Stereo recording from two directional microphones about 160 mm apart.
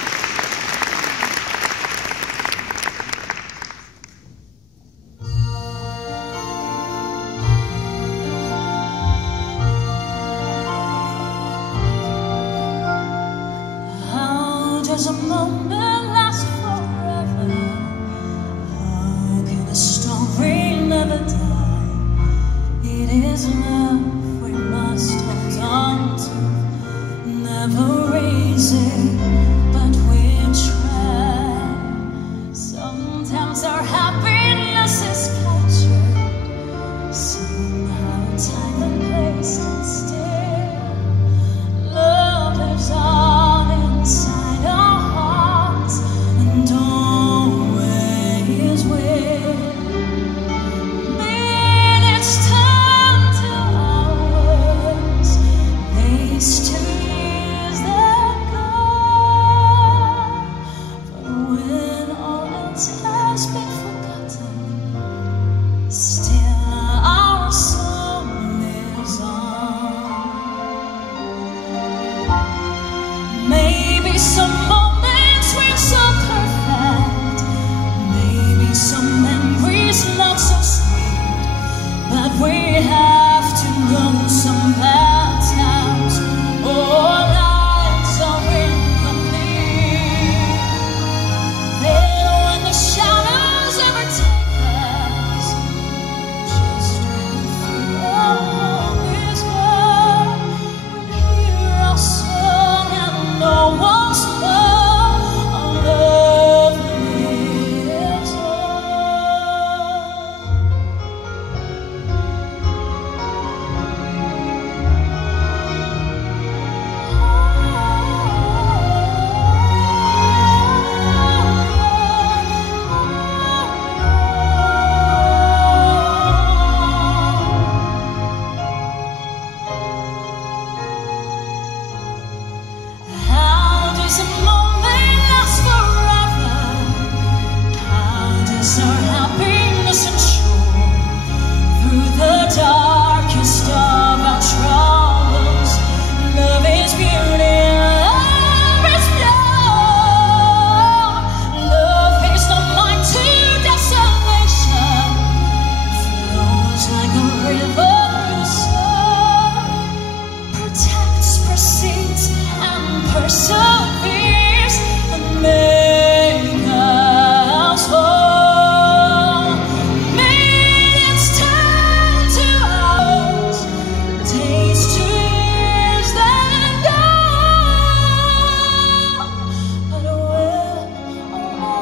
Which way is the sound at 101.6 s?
45° left (ahead or behind).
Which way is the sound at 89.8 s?
45° left (ahead or behind).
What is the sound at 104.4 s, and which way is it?
Music, 45° left (ahead or behind).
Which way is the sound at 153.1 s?
45° left (ahead or behind).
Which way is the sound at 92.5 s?
45° left (ahead or behind).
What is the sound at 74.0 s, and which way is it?
Music, 40° left (ahead or behind).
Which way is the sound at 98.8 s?
45° left (ahead or behind).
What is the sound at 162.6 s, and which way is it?
Music, 40° left (ahead or behind).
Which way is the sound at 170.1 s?
45° left (ahead or behind).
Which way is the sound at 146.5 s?
45° left (ahead or behind).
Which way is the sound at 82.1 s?
45° left (ahead or behind).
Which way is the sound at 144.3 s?
40° left (ahead or behind).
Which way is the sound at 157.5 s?
45° left (ahead or behind).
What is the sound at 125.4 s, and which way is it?
Music, 45° left (ahead or behind).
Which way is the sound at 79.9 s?
45° left (ahead or behind).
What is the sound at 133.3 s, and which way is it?
Music, 45° left (ahead or behind).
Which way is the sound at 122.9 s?
40° left (ahead or behind).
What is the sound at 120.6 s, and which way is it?
Music, 40° left (ahead or behind).